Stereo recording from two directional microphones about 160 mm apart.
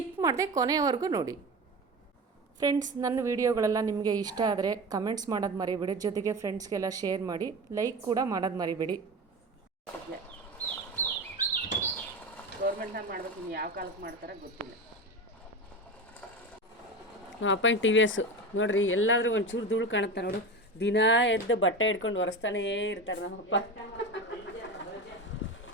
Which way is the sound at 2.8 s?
20° right (ahead or behind).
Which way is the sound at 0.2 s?
20° right (ahead or behind).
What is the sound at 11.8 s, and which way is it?
Bird flight, 10° left (ahead or behind).